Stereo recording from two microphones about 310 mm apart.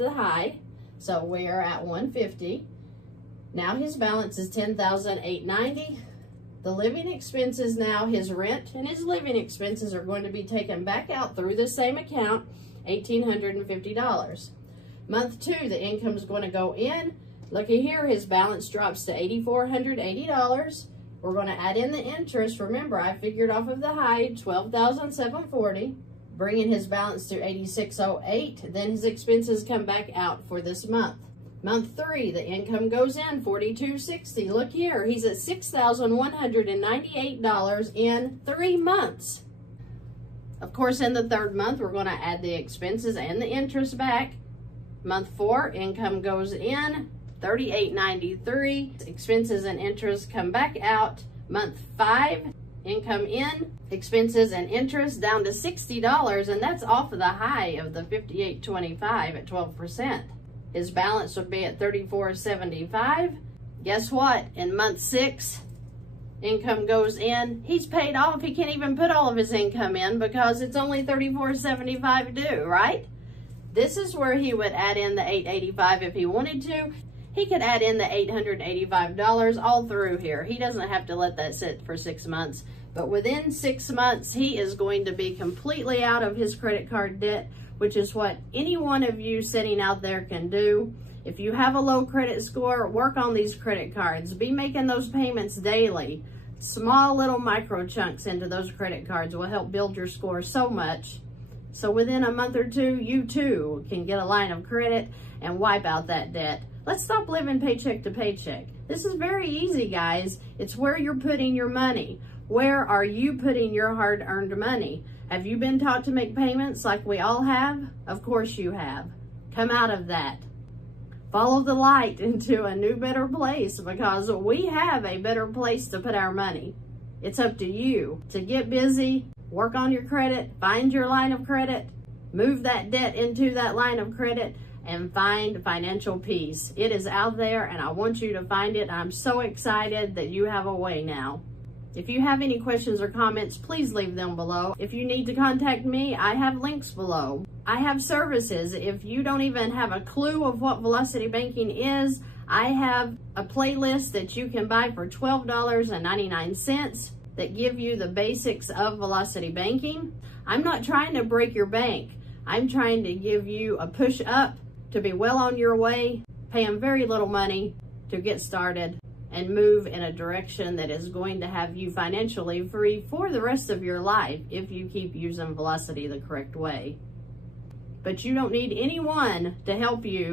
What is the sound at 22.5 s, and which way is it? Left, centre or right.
A woman's voice, centre.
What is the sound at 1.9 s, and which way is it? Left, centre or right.
A woman's voice, centre.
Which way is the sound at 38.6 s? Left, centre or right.
Centre.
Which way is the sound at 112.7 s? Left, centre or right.
Centre.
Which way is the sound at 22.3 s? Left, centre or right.
Centre.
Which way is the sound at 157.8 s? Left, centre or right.
Centre.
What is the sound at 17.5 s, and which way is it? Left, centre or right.
A woman's voice, centre.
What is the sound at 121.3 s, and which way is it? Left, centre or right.
A woman's voice, centre.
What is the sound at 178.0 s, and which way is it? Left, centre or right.
Speech, centre.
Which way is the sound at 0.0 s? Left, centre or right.
Centre.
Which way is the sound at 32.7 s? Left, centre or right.
Centre.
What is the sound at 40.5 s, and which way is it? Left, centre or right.
A woman's voice, centre.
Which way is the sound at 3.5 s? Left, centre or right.
Centre.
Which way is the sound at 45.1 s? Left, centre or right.
Centre.